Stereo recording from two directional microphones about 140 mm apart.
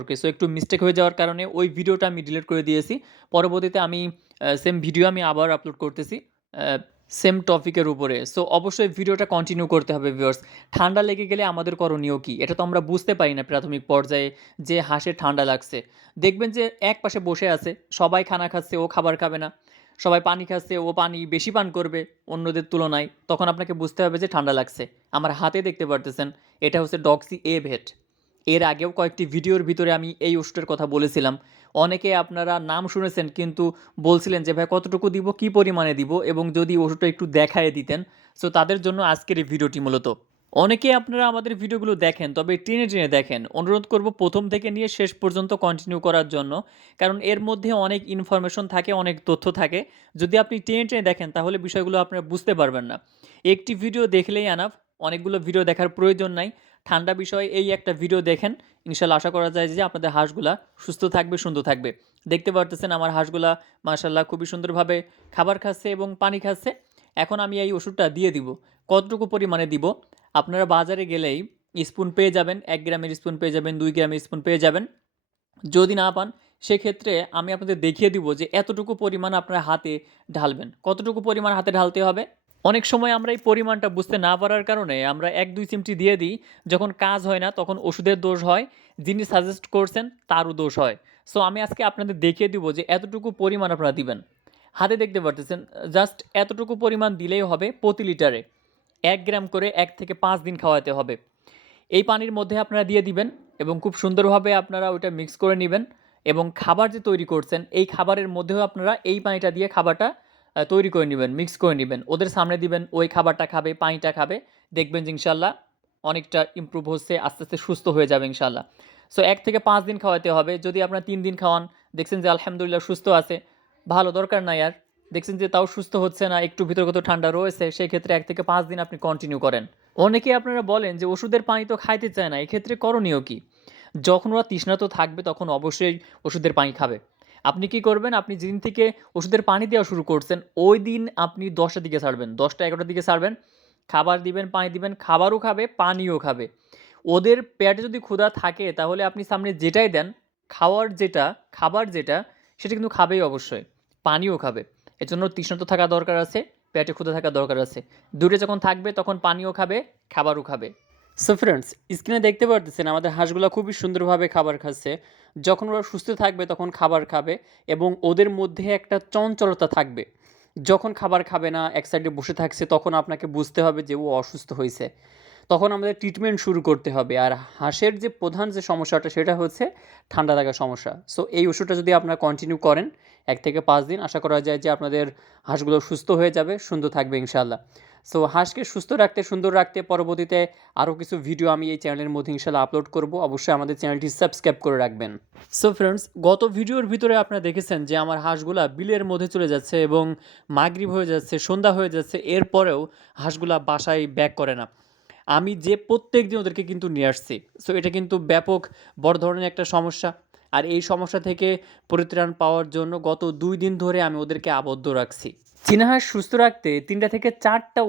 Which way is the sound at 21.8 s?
20° right (ahead or behind).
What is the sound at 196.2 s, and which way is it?
Speech, 30° right (ahead or behind).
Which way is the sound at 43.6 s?
50° right (ahead or behind).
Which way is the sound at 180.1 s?
35° right (ahead or behind).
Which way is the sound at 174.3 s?
25° right (ahead or behind).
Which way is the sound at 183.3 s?
35° right (ahead or behind).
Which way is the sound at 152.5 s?
20° right (ahead or behind).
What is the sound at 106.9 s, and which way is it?
Speech, 30° right (ahead or behind).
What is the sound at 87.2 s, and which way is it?
Speech, 40° right (ahead or behind).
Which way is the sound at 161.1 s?
35° right (ahead or behind).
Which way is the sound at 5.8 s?
25° right (ahead or behind).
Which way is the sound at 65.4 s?
50° right (ahead or behind).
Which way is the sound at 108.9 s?
35° right (ahead or behind).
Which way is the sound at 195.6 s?
40° right (ahead or behind).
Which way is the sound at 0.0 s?
30° right (ahead or behind).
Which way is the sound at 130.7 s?
20° right (ahead or behind).